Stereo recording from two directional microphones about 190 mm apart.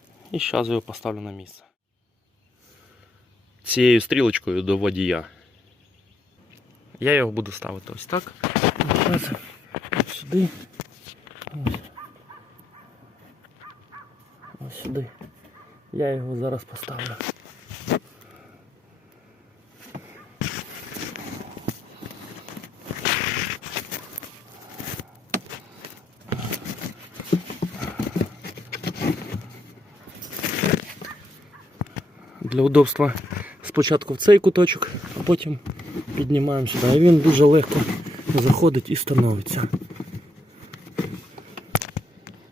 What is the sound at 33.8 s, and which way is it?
Speech, 25° right (ahead or behind).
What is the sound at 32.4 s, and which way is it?
Speech, 5° right (ahead or behind).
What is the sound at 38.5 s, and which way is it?
Speech, 30° right (ahead or behind).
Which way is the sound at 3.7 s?
5° right (ahead or behind).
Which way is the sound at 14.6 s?
10° right (ahead or behind).